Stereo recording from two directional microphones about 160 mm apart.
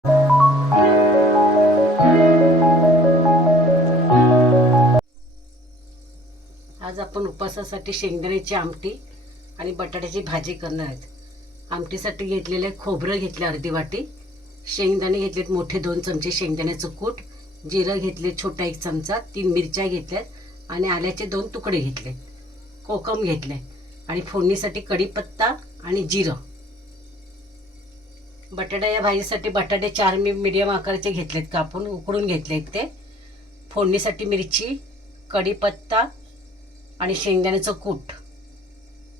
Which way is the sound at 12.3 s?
25° right (ahead or behind).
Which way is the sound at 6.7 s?
35° right (ahead or behind).